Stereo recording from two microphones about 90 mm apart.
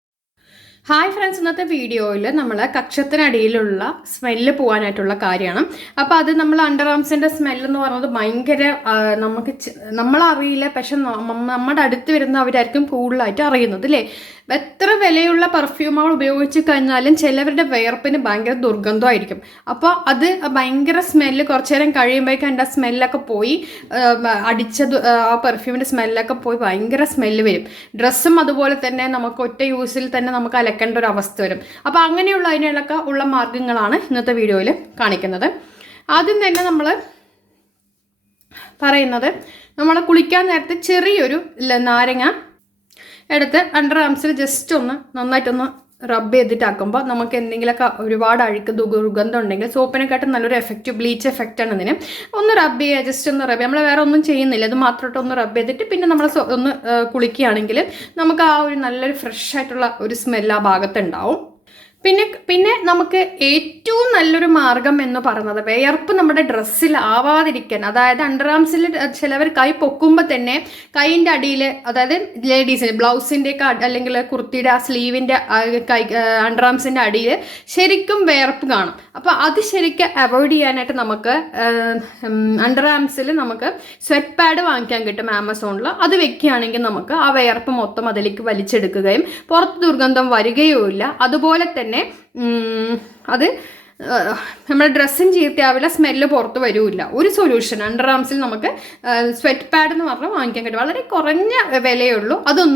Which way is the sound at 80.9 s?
5° left (ahead or behind).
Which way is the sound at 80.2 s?
25° left (ahead or behind).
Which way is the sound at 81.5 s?
20° left (ahead or behind).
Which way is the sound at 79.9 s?
10° left (ahead or behind).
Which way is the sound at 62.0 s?
5° left (ahead or behind).